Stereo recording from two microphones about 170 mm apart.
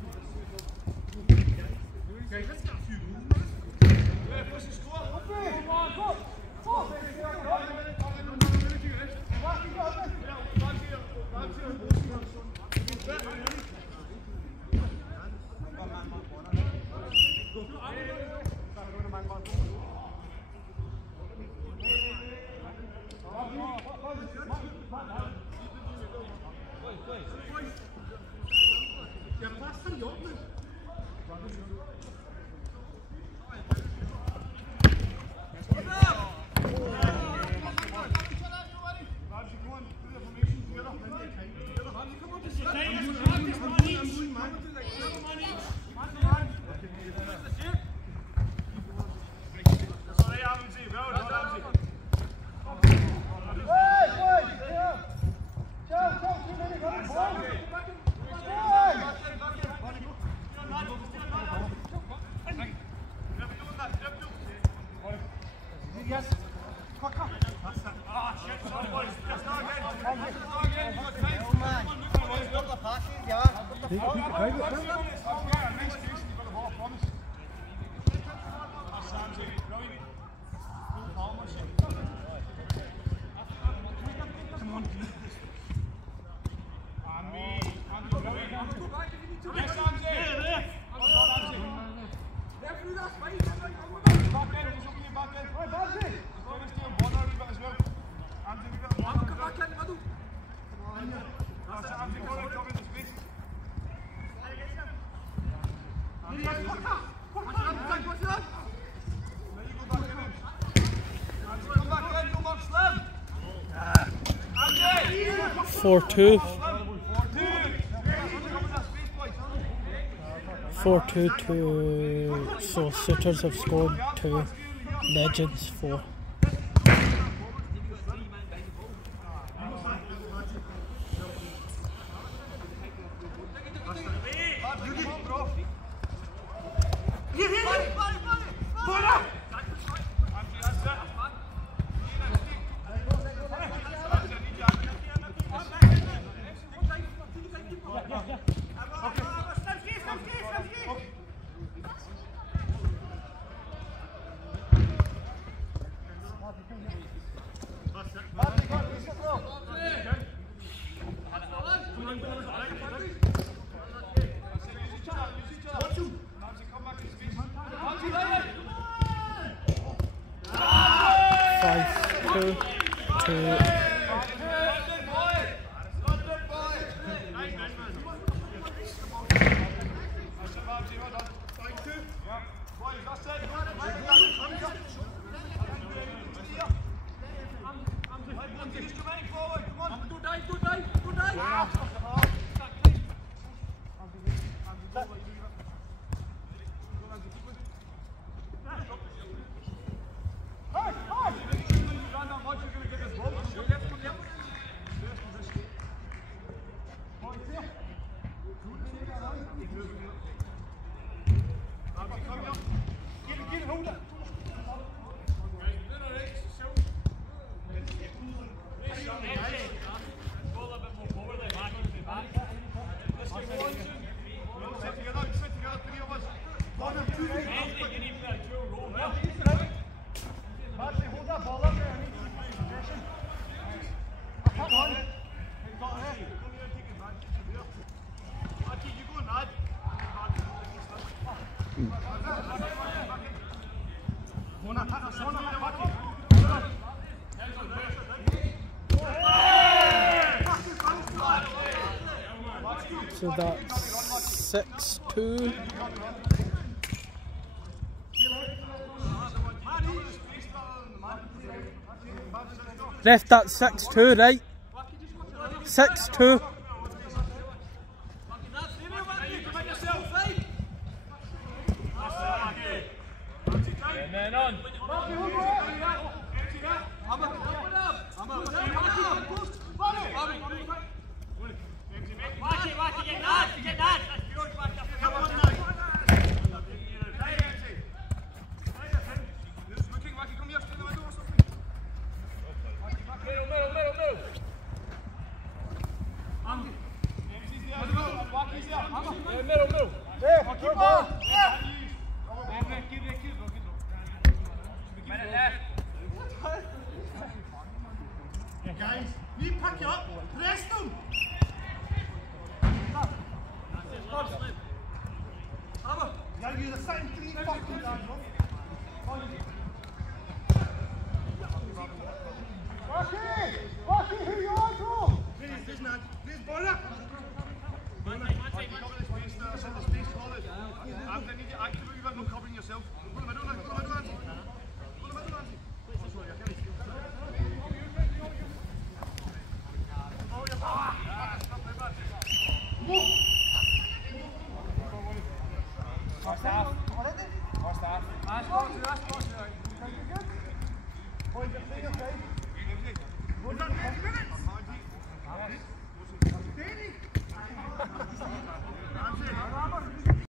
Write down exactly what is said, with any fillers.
Four two. Four two to so Sitters have scored two, Legends four. So that's six two. Ref, that's six two, right? six two. Guys, we pick you up, press them! Yeah, you're the same three fucking guys, Rocky! Rocky, who you are, bro? Please, please, man. Please, Bonner! Bonner, Rocky, cover the space there, send the space forward. I need you actively, you've got no covering yourself. Go to the middle, go to the middle, Andy. Go to the middle, Andy. That's what you're getting. More staff. More staff. That's close, that's close. You good? Boys, you're staying okay. We've got ten minutes. Danny.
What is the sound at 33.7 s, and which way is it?
Basketball bounce, 5° right (ahead or behind).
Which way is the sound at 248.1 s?
25° right (ahead or behind).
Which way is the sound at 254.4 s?
25° right (ahead or behind).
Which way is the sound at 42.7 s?
45° left (ahead or behind).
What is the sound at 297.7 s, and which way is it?
Music, 30° right (ahead or behind).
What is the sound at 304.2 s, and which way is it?
Basketball bounce, 30° right (ahead or behind).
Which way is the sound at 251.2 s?
20° right (ahead or behind).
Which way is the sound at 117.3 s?
35° left (ahead or behind).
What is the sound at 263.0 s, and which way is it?
A man's voice, 20° right (ahead or behind).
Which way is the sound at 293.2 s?
65° right (ahead or behind).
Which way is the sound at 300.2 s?
20° right (ahead or behind).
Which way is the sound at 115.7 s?
40° left (ahead or behind).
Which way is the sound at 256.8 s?
55° left (ahead or behind).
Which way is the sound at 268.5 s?
5° left (ahead or behind).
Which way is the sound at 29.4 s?
15° right (ahead or behind).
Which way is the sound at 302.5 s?
5° right (ahead or behind).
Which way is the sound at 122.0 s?
20° left (ahead or behind).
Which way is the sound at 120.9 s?
35° left (ahead or behind).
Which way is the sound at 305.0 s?
65° left (ahead or behind).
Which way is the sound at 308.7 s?
30° left (ahead or behind).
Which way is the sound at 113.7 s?
5° right (ahead or behind).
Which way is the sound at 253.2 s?
20° right (ahead or behind).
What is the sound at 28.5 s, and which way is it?
Basketball bounce, 40° left (ahead or behind).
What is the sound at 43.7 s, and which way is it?
Basketball bounce, 25° left (ahead or behind).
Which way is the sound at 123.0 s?
45° left (ahead or behind).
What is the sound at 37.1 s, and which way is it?
Music, 10° left (ahead or behind).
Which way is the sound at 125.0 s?
40° left (ahead or behind).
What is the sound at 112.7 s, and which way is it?
Run, 15° right (ahead or behind).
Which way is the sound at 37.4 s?
20° left (ahead or behind).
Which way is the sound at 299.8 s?
40° right (ahead or behind).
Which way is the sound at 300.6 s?
Centre (ahead or behind).